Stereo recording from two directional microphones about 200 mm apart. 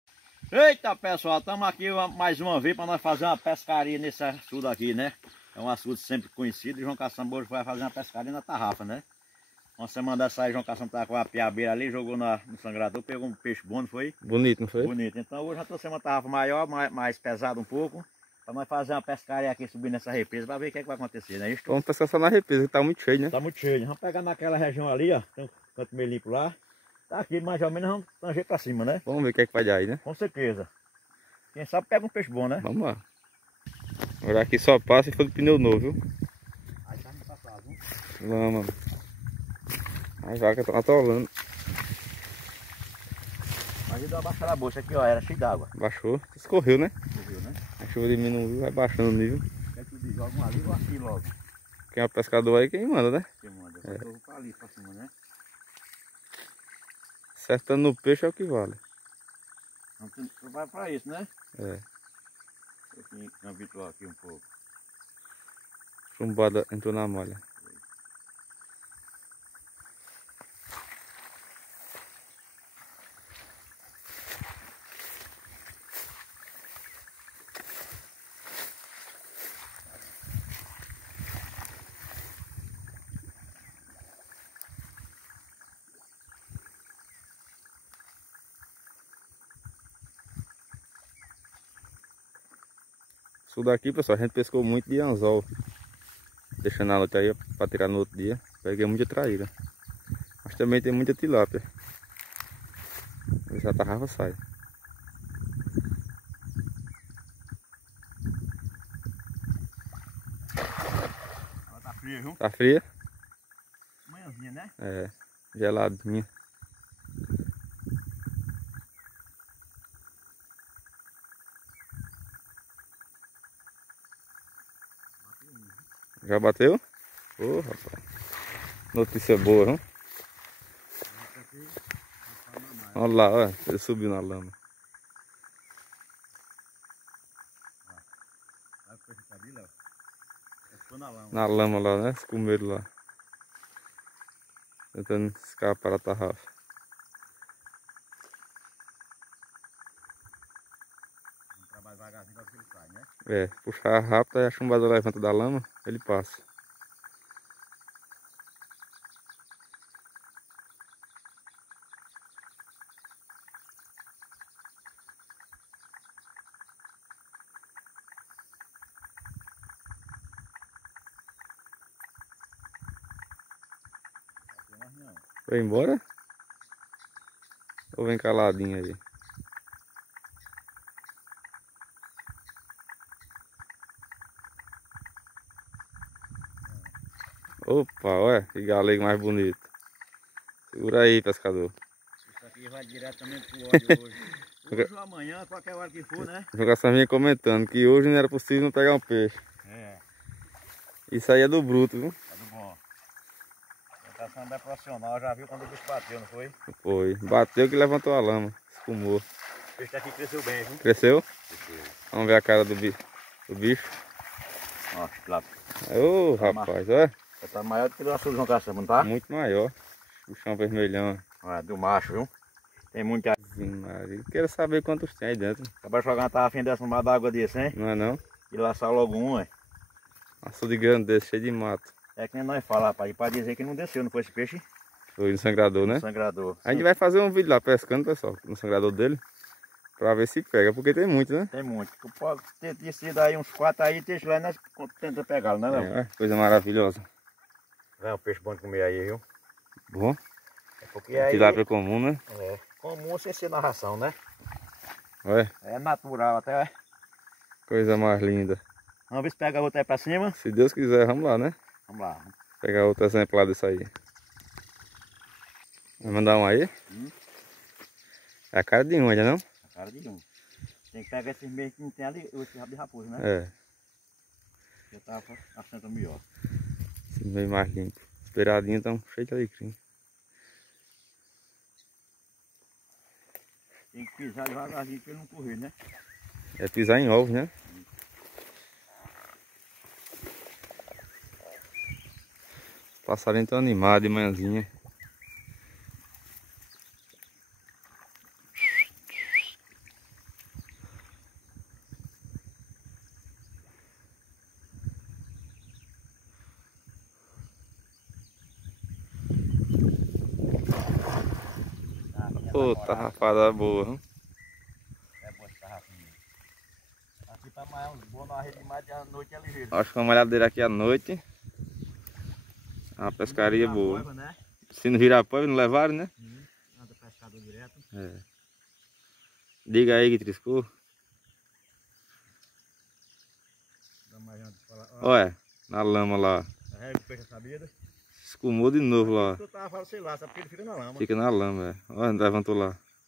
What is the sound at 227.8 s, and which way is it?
Speech, 10° right (ahead or behind).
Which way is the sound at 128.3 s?
15° left (ahead or behind).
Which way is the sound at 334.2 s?
10° left (ahead or behind).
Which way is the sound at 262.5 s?
15° right (ahead or behind).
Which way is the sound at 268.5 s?
15° right (ahead or behind).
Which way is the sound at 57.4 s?
10° right (ahead or behind).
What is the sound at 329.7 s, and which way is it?
Speech, 5° right (ahead or behind).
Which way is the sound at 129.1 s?
10° left (ahead or behind).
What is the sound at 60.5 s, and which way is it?
Speech, centre (ahead or behind).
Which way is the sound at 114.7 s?
15° right (ahead or behind).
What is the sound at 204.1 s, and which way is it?
Speech, centre (ahead or behind).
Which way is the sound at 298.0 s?
Centre (ahead or behind).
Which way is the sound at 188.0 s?
10° right (ahead or behind).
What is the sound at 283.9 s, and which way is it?
Speech, 5° left (ahead or behind).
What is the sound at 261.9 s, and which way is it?
Speech, centre (ahead or behind).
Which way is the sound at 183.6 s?
50° right (ahead or behind).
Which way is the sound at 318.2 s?
10° left (ahead or behind).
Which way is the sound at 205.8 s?
Centre (ahead or behind).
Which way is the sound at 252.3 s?
25° right (ahead or behind).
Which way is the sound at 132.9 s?
10° right (ahead or behind).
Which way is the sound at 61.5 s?
20° right (ahead or behind).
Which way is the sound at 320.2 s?
10° right (ahead or behind).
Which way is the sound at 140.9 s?
5° right (ahead or behind).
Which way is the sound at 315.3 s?
Centre (ahead or behind).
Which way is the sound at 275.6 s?
15° left (ahead or behind).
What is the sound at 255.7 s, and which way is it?
Speech, 5° right (ahead or behind).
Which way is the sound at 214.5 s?
5° left (ahead or behind).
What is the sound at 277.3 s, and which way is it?
Speech, 15° right (ahead or behind).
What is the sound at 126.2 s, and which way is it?
Speech, 10° right (ahead or behind).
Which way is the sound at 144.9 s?
5° right (ahead or behind).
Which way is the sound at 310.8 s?
15° right (ahead or behind).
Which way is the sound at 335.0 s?
5° right (ahead or behind).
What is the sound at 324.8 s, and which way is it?
Speech, 5° right (ahead or behind).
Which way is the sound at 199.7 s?
Centre (ahead or behind).